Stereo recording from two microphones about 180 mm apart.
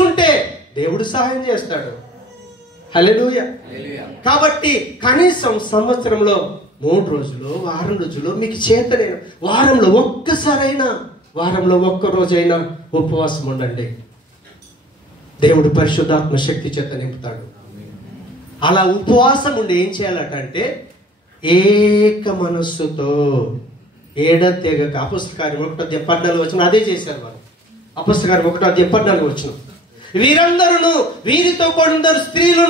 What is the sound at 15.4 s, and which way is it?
A man's voice, 25° left (ahead or behind).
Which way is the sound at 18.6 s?
25° left (ahead or behind).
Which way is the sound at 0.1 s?
25° left (ahead or behind).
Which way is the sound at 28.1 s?
25° left (ahead or behind).